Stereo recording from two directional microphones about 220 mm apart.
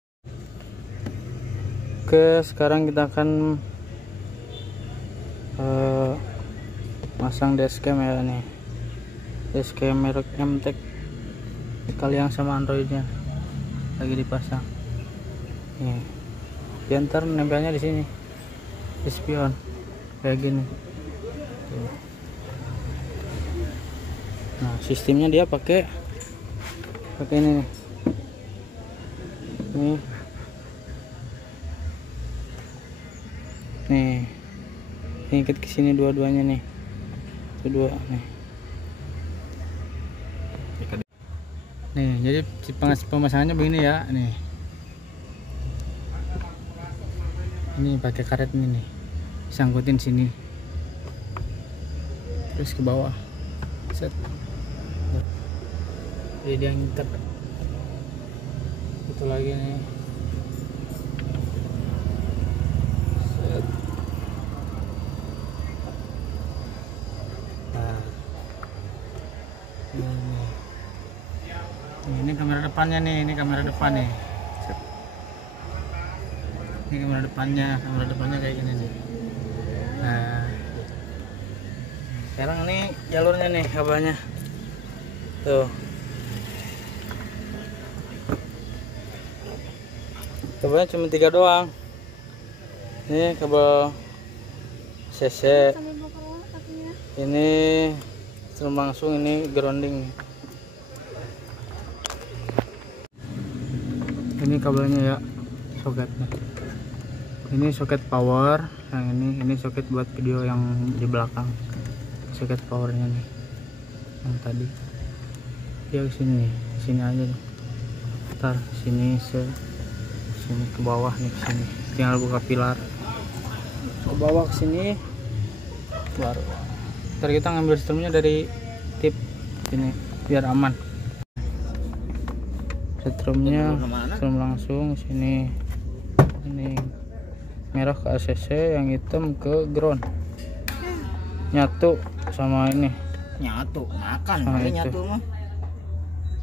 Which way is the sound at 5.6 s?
10° left (ahead or behind).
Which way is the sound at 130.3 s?
Centre (ahead or behind).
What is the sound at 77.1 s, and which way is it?
Speech, 60° left (ahead or behind).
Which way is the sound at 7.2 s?
15° left (ahead or behind).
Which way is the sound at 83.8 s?
50° left (ahead or behind).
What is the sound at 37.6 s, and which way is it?
Speech, 40° left (ahead or behind).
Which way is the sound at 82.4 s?
50° left (ahead or behind).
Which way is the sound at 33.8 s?
35° left (ahead or behind).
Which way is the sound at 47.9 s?
50° left (ahead or behind).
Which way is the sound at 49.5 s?
55° left (ahead or behind).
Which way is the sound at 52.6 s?
45° left (ahead or behind).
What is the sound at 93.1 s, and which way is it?
Speech, 20° left (ahead or behind).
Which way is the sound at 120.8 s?
Centre (ahead or behind).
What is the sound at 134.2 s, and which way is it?
Speech, 5° left (ahead or behind).